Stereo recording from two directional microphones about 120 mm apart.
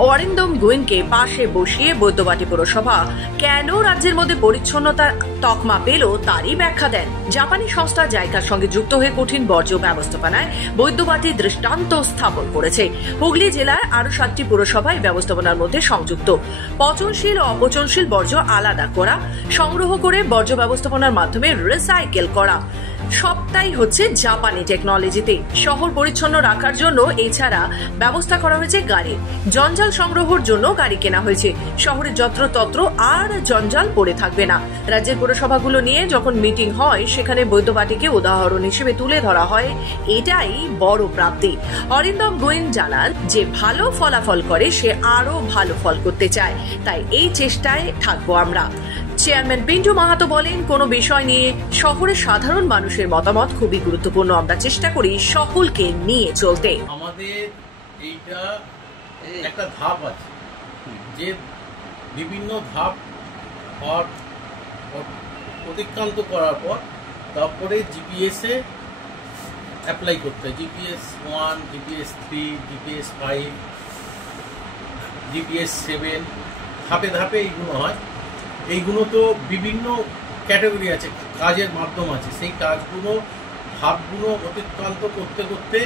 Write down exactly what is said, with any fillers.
অরিন্দম গোয়েনকে পাশে বসিয়ে বৈদ্যবাটী পুরসভা কেন রাজ্যের মধ্যে পরিচ্ছন্নতার তকমা পেল তারই ব্যাখ্যা দেন। জাপানি সংস্থা জাইকার সঙ্গে যুক্ত হয়ে কঠিন বর্জ্য ব্যবস্থাপনায় বৈদ্যবাটী দৃষ্টান্ত স্থাপন করেছে। হুগলি জেলার আরো সাতটি পুরসভা এই ব্যবস্থাপনার মধ্যে সংযুক্ত। পচনশীল ও অপচনশীল বর্জ্য আলাদা করা, সংগ্রহ করে বর্জ্য ব্যবস্থাপনার মাধ্যমে রিসাইকেল করা, সবটাই হচ্ছে জাপানি টেকনোলজিতে। শহর পরিচ্ছন্ন রাখার জন্য এছাড়া ব্যবস্থা করা হয়েছে গাড়ি, জঞ্জাল সংগ্রহের জন্য গাড়ি কেনা হয়েছে। শহরে যত্রতত্র আর জঞ্জাল পড়ে থাকবে না। রাজ্যের পুরসভাগুলো নিয়ে যখন মিটিং হয় সেখানে বৈদ্যবাটীকে উদাহরণ হিসেবে তুলে ধরা হয়, এটাই বড় প্রাপ্তি। অরিন্দম গোয়েন জানান, যে ভালো ফলাফল করে সে আরো ভালো ফল করতে চায়, তাই এই চেষ্টায় থাকবো আমরা। চেয়ারম্যান পিন্টু মাহাতো বলেন, কোন বিষয় নিয়ে শহরের সাধারণ মানুষের মতামত খুবই গুরুত্বপূর্ণ। আমরা চেষ্টা করি সকলকে নিয়ে চলতে। আমাদের এইটা একটা ধাপ আছে, যে বিভিন্ন ধাপ অতিক্রান্ত করার পর তারপরে জিপিএস এ অ্যাপ্লাই করতে হয়। GPS one, GPS three, GPS five, GPS seven, ধাপে ধাপে এইগুলো হয়। এইগুলো তো বিভিন্ন ক্যাটাগরি আছে, কাজের মাধ্যম আছে। সেই কাজগুলো ধাপগুলো অতিক্রান্ত করতে করতে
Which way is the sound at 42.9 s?
20° left (ahead or behind).